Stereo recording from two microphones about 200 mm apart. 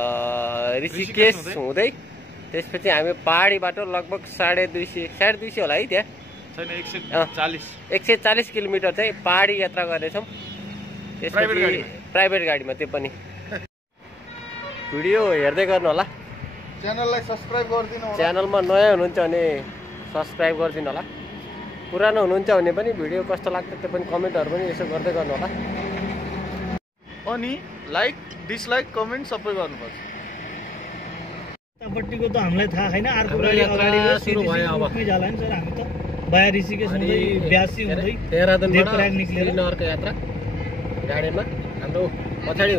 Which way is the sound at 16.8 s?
30° left (ahead or behind).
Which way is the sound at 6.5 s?
10° right (ahead or behind).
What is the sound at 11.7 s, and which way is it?
Speech, 10° left (ahead or behind).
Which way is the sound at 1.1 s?
10° left (ahead or behind).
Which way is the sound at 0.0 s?
10° left (ahead or behind).